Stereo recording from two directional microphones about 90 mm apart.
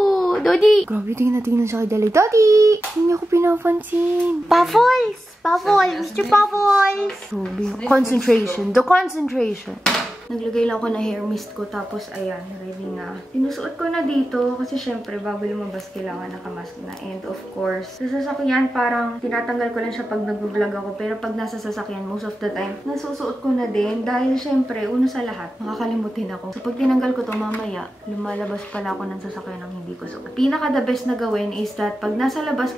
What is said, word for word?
Dodi! Grabe, tingin na tingin sa kadali. Dodi! Hindi niya ako pinapansin. Puffles! Puffles! Mister Puffles! Grabe. Concentration. The concentration. Naglagay lang ako na hair mist ko. Tapos, ayan. Ready na. Sinusuot ko na dito. Kasi, syempre, bago lumabas, kailangan nakamask na. And, of course, sa sasakyan, parang tinatanggal ko lang siya pag nag-vlog ako. Pero, pag nasa sasakyan, most of the time, nasusuot ko na din. Dahil, syempre, una sa lahat, makakalimutin ako. So, pag tinanggal ko to mamaya, lumalabas pala ako ng sasakyan ng hindi ko suot. Pinaka the best na gawin is that pag nasa labas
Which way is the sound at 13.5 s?
Centre (ahead or behind).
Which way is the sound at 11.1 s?
5° right (ahead or behind).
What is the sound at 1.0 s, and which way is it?
A child's voice, 30° right (ahead or behind).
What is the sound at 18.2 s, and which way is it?
A woman's voice, 5° left (ahead or behind).